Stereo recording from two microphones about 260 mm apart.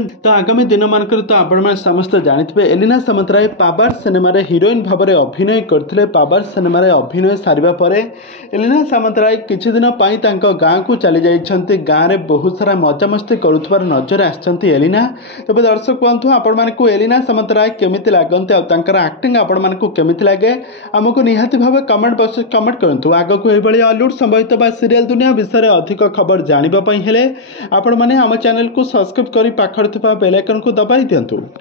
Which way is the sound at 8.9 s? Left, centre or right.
Left.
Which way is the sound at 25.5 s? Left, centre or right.
Left.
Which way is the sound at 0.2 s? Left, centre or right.
Left.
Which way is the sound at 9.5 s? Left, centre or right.
Left.